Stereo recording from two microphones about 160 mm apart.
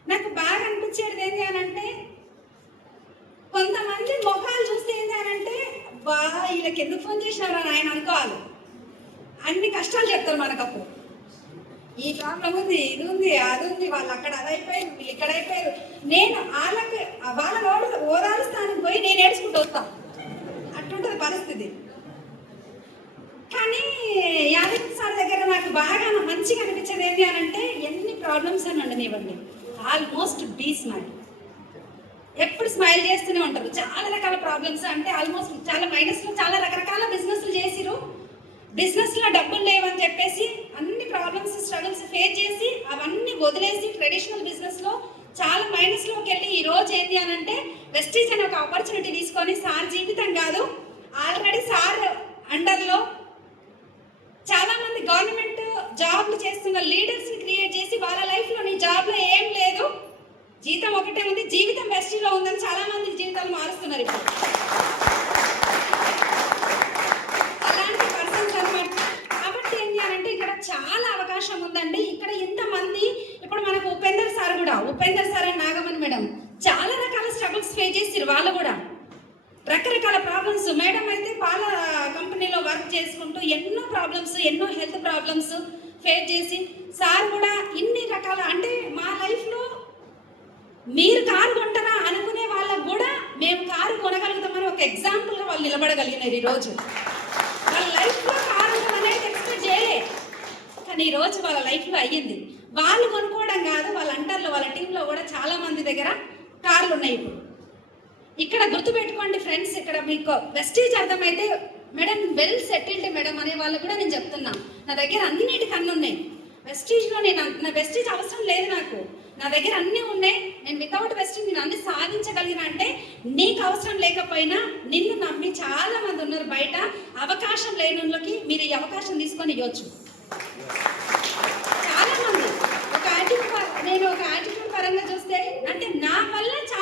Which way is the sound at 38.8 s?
45° left (ahead or behind).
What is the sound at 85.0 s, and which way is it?
A woman's voice, 45° left (ahead or behind).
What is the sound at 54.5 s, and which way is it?
A woman's voice, 45° left (ahead or behind).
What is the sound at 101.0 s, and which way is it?
A woman's voice, 35° left (ahead or behind).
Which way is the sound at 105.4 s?
35° left (ahead or behind).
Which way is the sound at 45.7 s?
45° left (ahead or behind).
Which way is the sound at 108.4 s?
35° left (ahead or behind).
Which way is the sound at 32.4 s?
45° left (ahead or behind).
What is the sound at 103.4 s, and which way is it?
A woman's voice, 35° left (ahead or behind).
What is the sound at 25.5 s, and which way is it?
A woman's voice, 45° left (ahead or behind).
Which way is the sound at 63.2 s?
45° left (ahead or behind).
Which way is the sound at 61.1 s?
45° left (ahead or behind).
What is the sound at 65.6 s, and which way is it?
Applause, 30° left (ahead or behind).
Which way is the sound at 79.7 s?
45° left (ahead or behind).